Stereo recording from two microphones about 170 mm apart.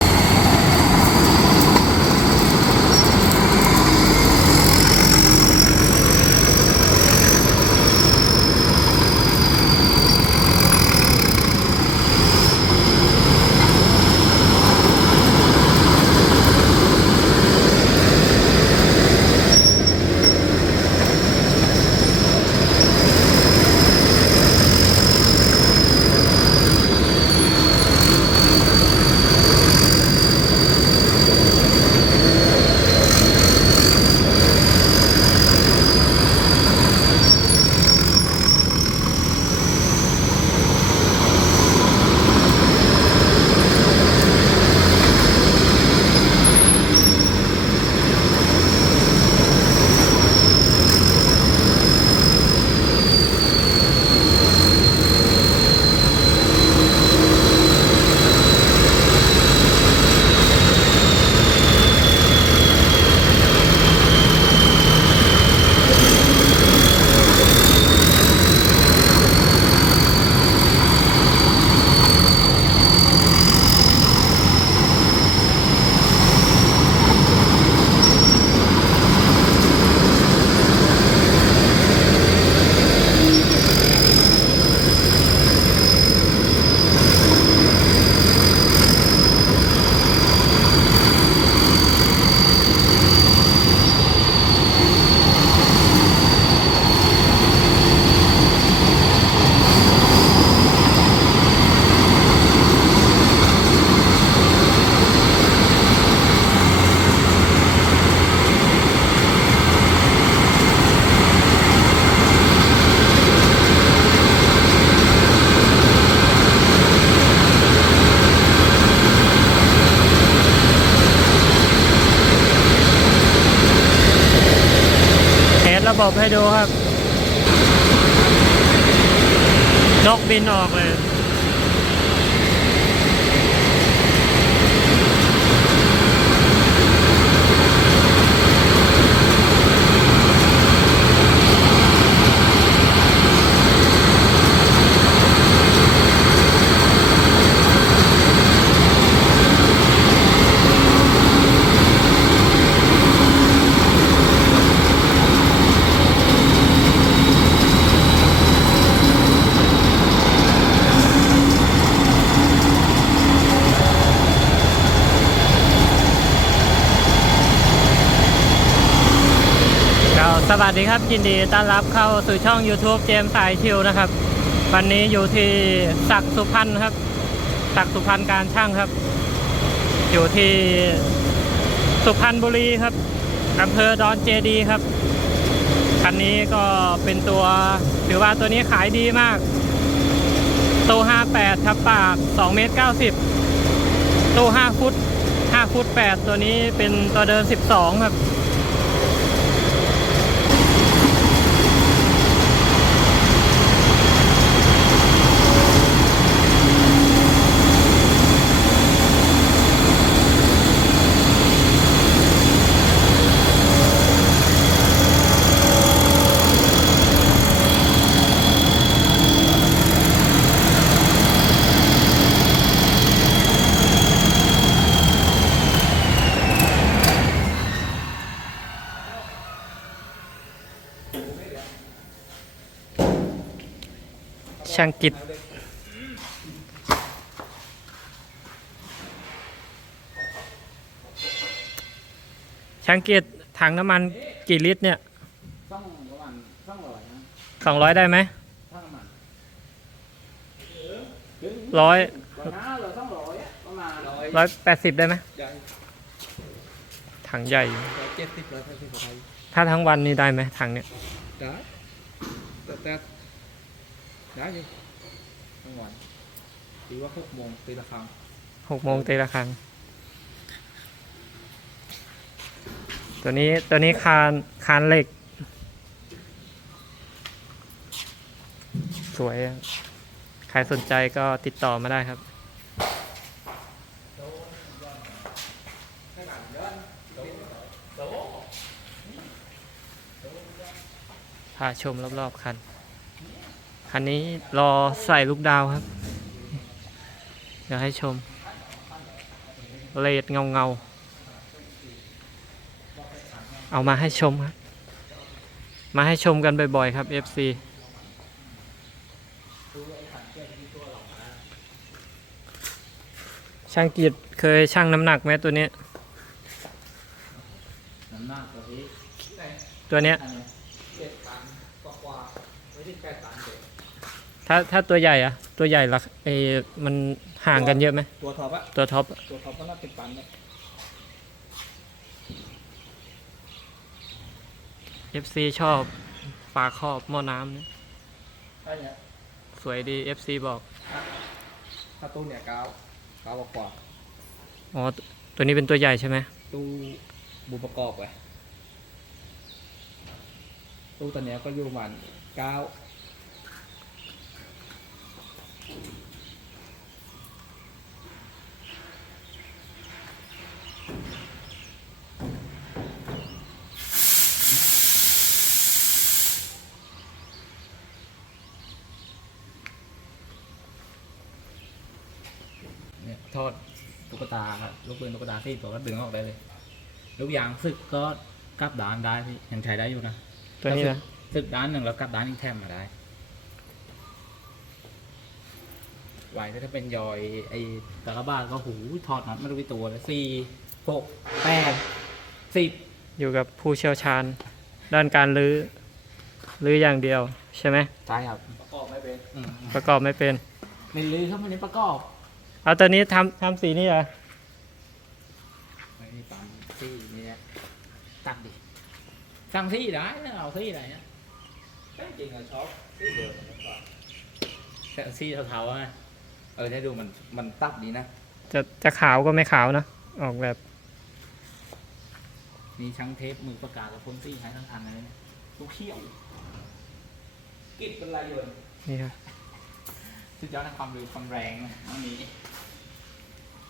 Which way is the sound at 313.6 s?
20° right (ahead or behind).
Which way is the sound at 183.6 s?
Centre (ahead or behind).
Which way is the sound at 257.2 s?
Centre (ahead or behind).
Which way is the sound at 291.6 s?
5° right (ahead or behind).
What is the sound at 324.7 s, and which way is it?
Speech, 15° right (ahead or behind).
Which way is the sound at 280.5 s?
Centre (ahead or behind).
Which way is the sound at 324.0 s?
5° right (ahead or behind).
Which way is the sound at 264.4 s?
90° left.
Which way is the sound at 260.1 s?
10° left (ahead or behind).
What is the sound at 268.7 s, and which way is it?
Speech, centre (ahead or behind).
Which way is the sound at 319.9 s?
10° right (ahead or behind).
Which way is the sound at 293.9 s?
Centre (ahead or behind).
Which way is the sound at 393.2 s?
5° left (ahead or behind).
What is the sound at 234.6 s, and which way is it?
Speech, centre (ahead or behind).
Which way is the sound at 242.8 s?
5° left (ahead or behind).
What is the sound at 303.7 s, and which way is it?
Speech, 5° left (ahead or behind).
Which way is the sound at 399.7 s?
Centre (ahead or behind).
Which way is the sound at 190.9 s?
Centre (ahead or behind).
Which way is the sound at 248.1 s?
Centre (ahead or behind).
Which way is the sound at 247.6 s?
10° right (ahead or behind).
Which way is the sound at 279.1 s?
20° left (ahead or behind).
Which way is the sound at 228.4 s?
10° left (ahead or behind).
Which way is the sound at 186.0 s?
5° right (ahead or behind).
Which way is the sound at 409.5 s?
90° left.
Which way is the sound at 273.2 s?
10° left (ahead or behind).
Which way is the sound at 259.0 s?
40° left (ahead or behind).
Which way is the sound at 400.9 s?
20° left (ahead or behind).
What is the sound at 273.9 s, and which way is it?
Speech, 10° left (ahead or behind).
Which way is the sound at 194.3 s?
5° left (ahead or behind).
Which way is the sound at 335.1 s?
5° left (ahead or behind).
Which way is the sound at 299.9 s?
Centre (ahead or behind).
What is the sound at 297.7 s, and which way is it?
Speech, 5° left (ahead or behind).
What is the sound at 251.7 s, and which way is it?
Speech, centre (ahead or behind).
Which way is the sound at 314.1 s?
20° right (ahead or behind).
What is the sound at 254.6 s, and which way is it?
Speech, 15° left (ahead or behind).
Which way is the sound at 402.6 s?
5° left (ahead or behind).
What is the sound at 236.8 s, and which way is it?
Walk, centre (ahead or behind).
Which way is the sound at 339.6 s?
5° left (ahead or behind).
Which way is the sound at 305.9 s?
5° right (ahead or behind).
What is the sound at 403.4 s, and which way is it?
A woman's voice, 20° right (ahead or behind).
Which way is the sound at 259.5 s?
20° left (ahead or behind).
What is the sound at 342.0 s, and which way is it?
Speech, 50° right (ahead or behind).